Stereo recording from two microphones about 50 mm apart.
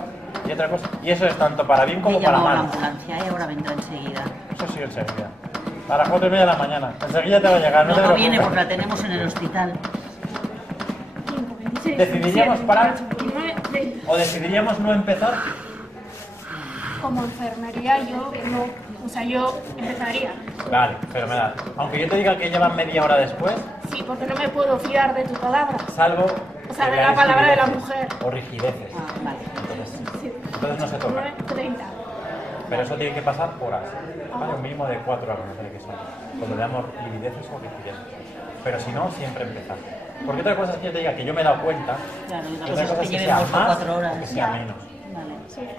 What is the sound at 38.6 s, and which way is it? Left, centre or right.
A man's voice, left.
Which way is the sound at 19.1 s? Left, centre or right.
Centre.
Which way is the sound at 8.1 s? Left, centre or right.
Right.